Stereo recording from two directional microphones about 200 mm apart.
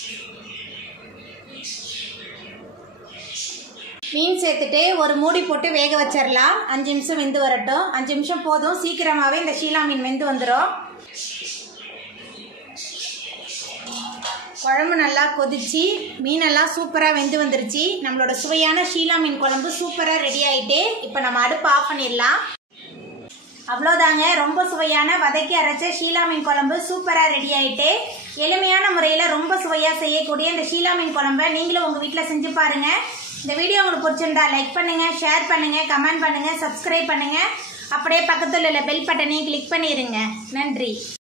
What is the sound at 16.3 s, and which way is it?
A woman's voice, 50° right (ahead or behind).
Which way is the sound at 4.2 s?
20° right (ahead or behind).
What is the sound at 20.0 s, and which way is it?
A woman's voice, 40° right (ahead or behind).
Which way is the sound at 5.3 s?
35° right (ahead or behind).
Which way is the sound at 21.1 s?
10° right (ahead or behind).